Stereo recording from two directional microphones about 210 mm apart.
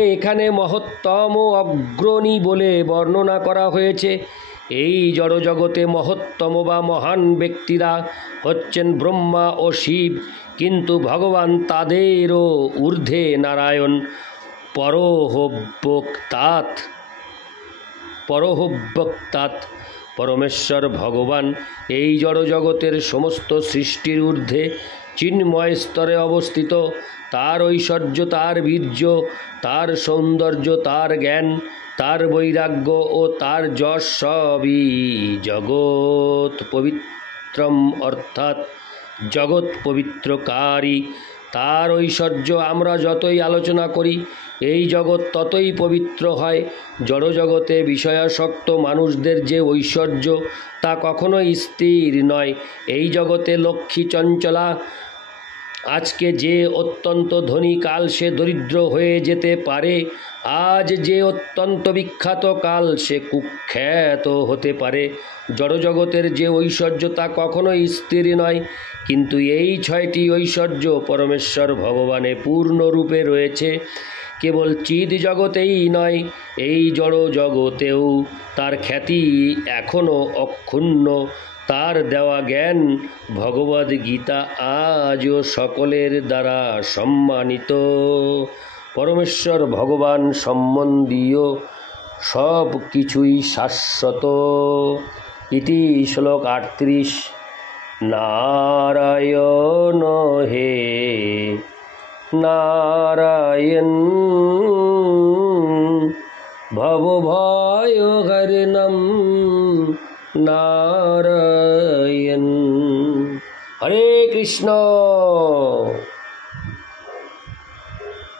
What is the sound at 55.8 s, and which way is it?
Speech, 45° left (ahead or behind).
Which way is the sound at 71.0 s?
45° left (ahead or behind).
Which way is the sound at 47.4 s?
45° left (ahead or behind).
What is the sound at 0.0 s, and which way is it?
A man's voice, 40° left (ahead or behind).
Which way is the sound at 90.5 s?
15° right (ahead or behind).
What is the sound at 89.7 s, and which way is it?
A man's voice, 5° left (ahead or behind).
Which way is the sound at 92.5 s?
20° left (ahead or behind).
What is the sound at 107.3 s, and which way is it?
Mantra, 25° left (ahead or behind).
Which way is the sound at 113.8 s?
20° left (ahead or behind).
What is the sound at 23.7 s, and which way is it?
A man's voice, 50° left (ahead or behind).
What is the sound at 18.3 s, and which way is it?
A man's voice, 50° left (ahead or behind).